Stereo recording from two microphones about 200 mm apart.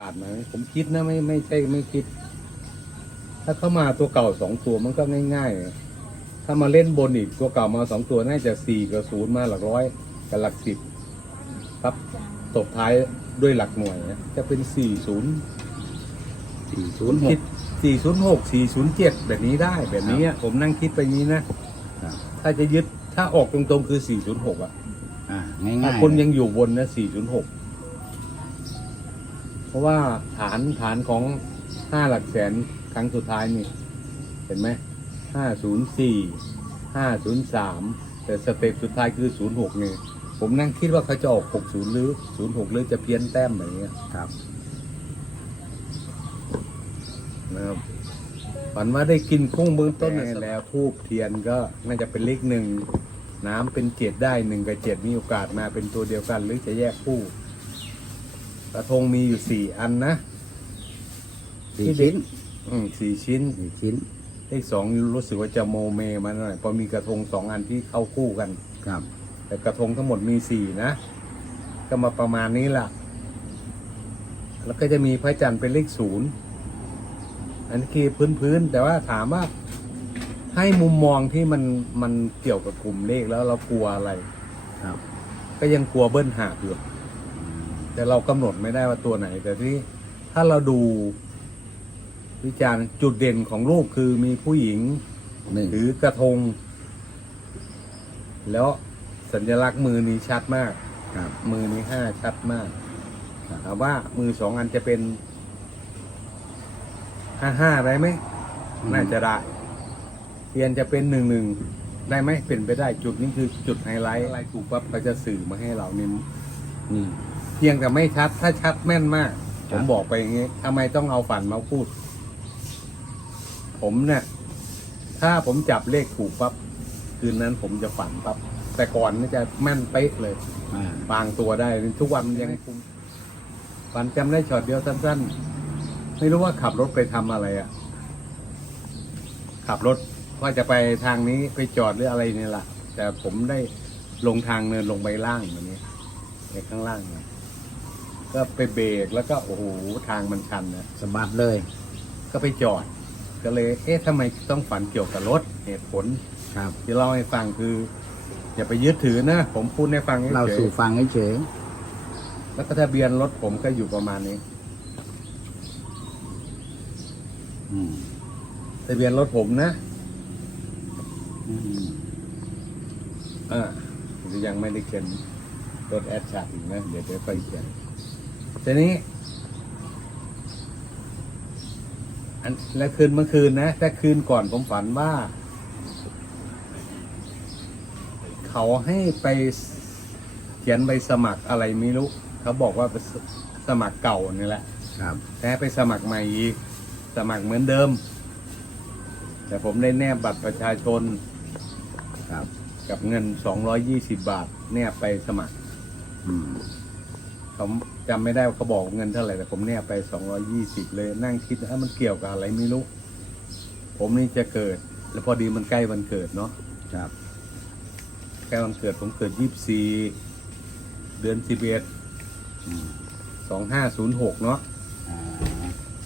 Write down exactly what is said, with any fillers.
ขาดไหมผมคิดนะไม่ไม่ใช่ไม่คิดถ้าเข้ามาตัวเก่าสองตัวมันก็ง่ายๆถ้ามาเล่นบนอีกตัวเก่ามาสองตัวน่าจะสี่กับศูนย์มาหลักร้อยกับหลักสิบครับตบท้ายด้วยหลักหน่วยจะเป็นสี่ศูนย์สี่ศูนย์หกสี่ศูนย์หกสี่ศูนย์เจ็ดแบบนี้ได้แบบนี้ผมนั่งคิดไปนี้นะถ้าจะยึดถ้าออกตรงๆคือสี่ศูนย์หกอ่ะง่ายๆถ้าคนยังอยู่บนนะสี่ศูนย์หกเพราะว่าฐานฐานของห้าหลักแสนครั้งสุดท้ายนี่เห็นไหมห้าศูนย์สี่ห้าศูนย์สามแต่สเต็ปสุดท้ายคือศูนย์หกนี่ผมนั่งคิดว่าเขาจะออกหกศูนย์หรือศูนย์หกหรือจะเพี้ยนแต้มแบบนี้ครับนะครับฝันว่าได้กินกุ้งเบื้องต้นแล้วทูบเทียนก็น่าจะเป็นเลขหนึ่งน้ำเป็นเจ็ดได้หนึ่งกับเจ็ดมีโอกาสมาเป็นตัวเดียวกันหรือจะแยกคู่กระทงมีอยู่สี่อันนะสี่ชิ้นอืมสี่ชิ้นสี่ชิ้นเลขสองรู้สึกว่าจะโมเมมาหน่อยพอมีกระทงสองอันที่เข้าคู่กันครับแต่กระทงทั้งหมดมีสี่นะก็มาประมาณนี้แหละแล้วก็จะมีพระจันทร์เป็นเลขศูนย์อันนี้คือพื้นๆแต่ว่าถามว่าให้มุมมองที่มันมันเกี่ยวกับกลุ่มเลขแล้วเรากลัวอะไรครับก็ยังกลัวเบิ้ลหาบอยู่แต่เรากำหนดไม่ได้ว่าตัวไหนแต่ที่ถ้าเราดูวิจารณ์จุดเด่นของรูปคือมีผู้หญิงถือกระทงแล้วสัญลักษณ์มือนี้ชัดมากมือนี้ห้าชัดมากถามว่ามือสองอันจะเป็นห้าห้าได้ไหมน่าจะได้เทียนจะเป็นหนึ่งหนึ่งได้ไหมเป็นไปได้จุดนี้คือจุดไฮไลท์อะไรถูกปั๊บเขาจะสื่อมาให้เรานี่นี่เพียงแต่ไม่ชัดถ้าชัดแม่นมากผมบอกไปอย่างนี้ทำไมต้องเอาฝันมาพูดผมเนี่ยถ้าผมจับเลขถูกปั๊บคืนนั้นผมจะฝันปั๊บแต่ก่อนนี่จะแม่นเป๊ะเลยบางตัวได้ทุกวันยังฝันจำได้ช็อตเดียวสั้นๆไม่รู้ว่าขับรถไปทำอะไรอ่ะขับรถว่าจะไปทางนี้ไปจอดหรืออะไรนี่แหละแต่ผมได้ลงทางเนินลงไปล่างแบบนี้ในข้างล่างนะก็ไปเบรกแล้วก็โอ้โหทางมันชันนะสะบัดเลยก็ไปจอดก็เลยเอ๊ะทำไมต้องฝันเกี่ยวกับรถเหตุผลครับที่เล่าให้ฟังคืออย่าไปยึดถือนะผมพูดให้ฟังเราสู่ฟังเฉยแล้วก็ทะเบียนรถผมก็อยู่ประมาณนี้อืมทะเบียนรถผมนะอืมอ่ายังไม่ได้เขียนรถแอดชัดอีกนะเดี๋ยวจะไปเขียนทีนี้อันและคืนเมื่อคืนนะแต่คืนก่อนผมฝันว่าเขาให้ไปเขียนใบสมัครอะไรไม่รู้เขาบอกว่าไปสมัครเก่านี่แหละครับแต่ไปสมัครใหม่อีกสมัครเหมือนเดิมแต่ผมได้แนบบัตรประชาชนครับกับเงินสองร้อยยี่สิบบาทแนบไปสมัครอืมเขาจำไม่ได้ว่าเขาบอกเงินเท่าไหร่แต่ผมแนบไปสองร้อยยี่สิบเลยนั่งคิดว่ามันเกี่ยวกับอะไรไม่รู้ผมนี่จะเกิดแล้วพอดีมันใกล้วันเกิดเนาะครับใกล้วันเกิดผมเกิดยี่สิบสี่เดือนสิบเอ็ดสองห้าศูนย์หกเนาะ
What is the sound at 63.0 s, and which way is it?
Speech, 15° left (ahead or behind).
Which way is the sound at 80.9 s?
15° left (ahead or behind).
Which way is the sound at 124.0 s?
10° left (ahead or behind).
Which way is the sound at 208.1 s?
15° left (ahead or behind).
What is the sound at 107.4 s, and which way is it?
Speech, 15° left (ahead or behind).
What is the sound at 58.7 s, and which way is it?
Speech, 10° left (ahead or behind).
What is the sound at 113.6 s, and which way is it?
Speech, 10° left (ahead or behind).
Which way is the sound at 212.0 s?
10° left (ahead or behind).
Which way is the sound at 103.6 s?
10° left (ahead or behind).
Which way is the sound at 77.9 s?
15° left (ahead or behind).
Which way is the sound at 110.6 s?
10° left (ahead or behind).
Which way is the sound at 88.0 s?
15° left (ahead or behind).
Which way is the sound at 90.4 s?
15° left (ahead or behind).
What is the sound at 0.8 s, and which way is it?
Speech, centre (ahead or behind).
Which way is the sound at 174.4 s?
15° left (ahead or behind).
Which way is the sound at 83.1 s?
15° left (ahead or behind).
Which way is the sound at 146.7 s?
10° left (ahead or behind).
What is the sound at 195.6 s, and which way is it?
Speech, 15° left (ahead or behind).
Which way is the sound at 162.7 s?
15° left (ahead or behind).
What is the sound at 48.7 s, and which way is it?
Speech, 15° left (ahead or behind).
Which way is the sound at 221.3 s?
15° left (ahead or behind).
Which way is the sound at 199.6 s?
10° left (ahead or behind).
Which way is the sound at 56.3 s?
15° left (ahead or behind).